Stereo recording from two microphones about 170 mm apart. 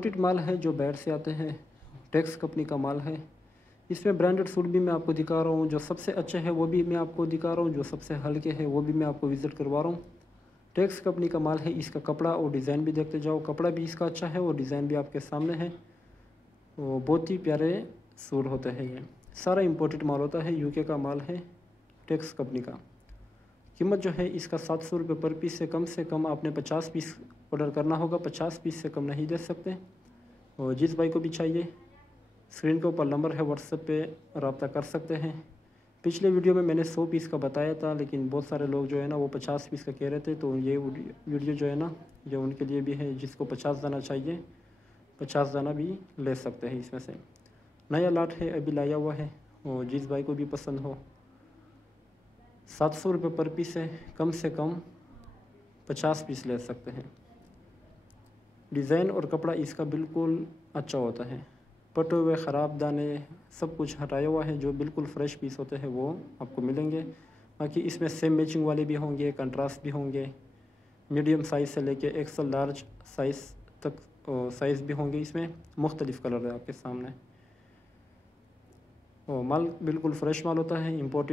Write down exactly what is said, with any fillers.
Imported माल है जो बाहर से आते हैं, टैक्स कंपनी का माल है। इसमें ब्रांडेड सूट भी मैं आपको दिखा रहा हूँ, जो सबसे अच्छे हैं वो भी मैं आपको दिखा रहा हूँ, जो सबसे हल्के हैं वो भी मैं आपको विज़िट करवा रहा हूँ। टैक्स कंपनी का माल है, इसका कपड़ा और डिज़ाइन भी देखते जाओ। कपड़ा भी इसका अच्छा है और डिज़ाइन भी आपके सामने है, वो बहुत ही प्यारे सूट होते हैं। ये सारा इम्पोर्टेड माल होता है, यूके का माल है टैक्स कंपनी का। कीमत जो है इसका सात सौ रुपये पर पीस से कम से कम आपने पचास पीस ऑर्डर करना होगा, पचास पीस से कम नहीं दे सकते। और जिस भाई को भी चाहिए स्क्रीन के ऊपर नंबर है, व्हाट्सएप पे रब्ता कर सकते हैं। पिछले वीडियो में मैंने सौ पीस का बताया था, लेकिन बहुत सारे लोग जो है ना वो पचास पीस का कह रहे थे, तो ये वीडियो जो है ना ये उनके लिए भी है। जिसको पचास दाना चाहिए पचास दाना भी ले सकते हैं। इसमें से नया लाट है, अभी लाया हुआ है, और जिस भाई को भी पसंद हो सात सौ रुपये पर पीस है, कम से कम पचास पीस ले सकते हैं। डिज़ाइन और कपड़ा इसका बिल्कुल अच्छा होता है, पटे हुए ख़राब दाने सब कुछ हटाया हुआ है, जो बिल्कुल फ्रेश पीस होते हैं वो आपको मिलेंगे। बाकी इसमें सेम मैचिंग वाले भी होंगे, कंट्रास्ट भी होंगे, मीडियम साइज़ से लेके एक्सल लार्ज साइज़ तक साइज़ भी होंगे। इसमें मुख्तलिफ़ कलर है आपके सामने, और माल बिल्कुल फ्रेश माल होता है, इम्पोर्टेड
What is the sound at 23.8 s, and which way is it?
A man's voice, 5° left (ahead or behind).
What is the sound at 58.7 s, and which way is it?
Speech, 10° left (ahead or behind).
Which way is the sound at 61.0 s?
5° left (ahead or behind).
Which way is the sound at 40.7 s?
5° left (ahead or behind).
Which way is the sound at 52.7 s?
5° left (ahead or behind).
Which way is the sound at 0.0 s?
15° left (ahead or behind).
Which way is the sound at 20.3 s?
5° left (ahead or behind).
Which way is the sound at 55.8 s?
5° left (ahead or behind).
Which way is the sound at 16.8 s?
10° left (ahead or behind).